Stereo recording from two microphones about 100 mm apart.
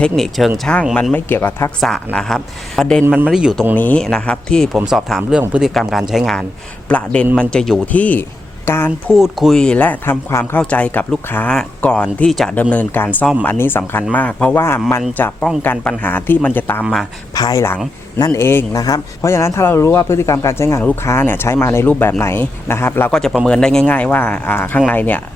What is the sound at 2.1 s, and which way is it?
A man's voice, 5° left (ahead or behind).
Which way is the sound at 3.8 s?
20° left (ahead or behind).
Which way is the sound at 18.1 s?
40° left (ahead or behind).